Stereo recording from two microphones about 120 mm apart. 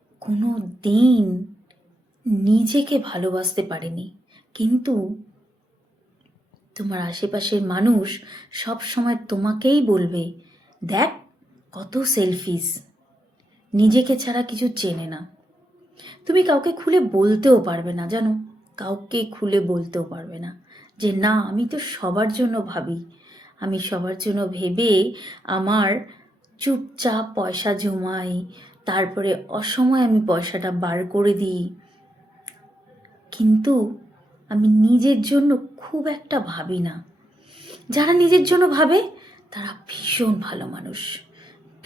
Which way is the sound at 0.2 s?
50° right (ahead or behind).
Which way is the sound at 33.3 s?
40° right (ahead or behind).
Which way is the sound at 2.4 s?
40° right (ahead or behind).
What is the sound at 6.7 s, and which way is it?
Speech, 35° right (ahead or behind).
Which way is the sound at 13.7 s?
40° right (ahead or behind).